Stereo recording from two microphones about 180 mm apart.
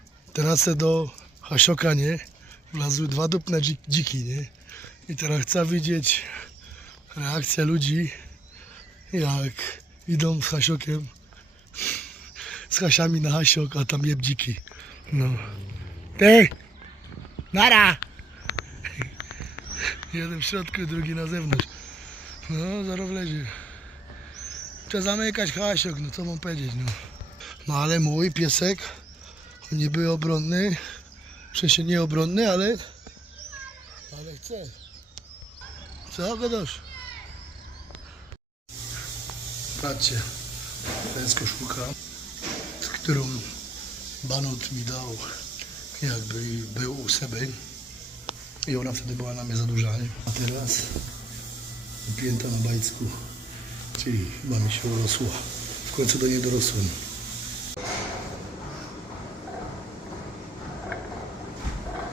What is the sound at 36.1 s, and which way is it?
Speech, centre (ahead or behind).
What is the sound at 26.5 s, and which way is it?
Speech, 5° left (ahead or behind).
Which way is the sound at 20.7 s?
5° left (ahead or behind).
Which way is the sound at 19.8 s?
Centre (ahead or behind).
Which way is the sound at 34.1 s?
35° right (ahead or behind).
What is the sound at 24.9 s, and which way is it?
Speech, 5° left (ahead or behind).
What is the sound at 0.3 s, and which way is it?
Speech, 15° left (ahead or behind).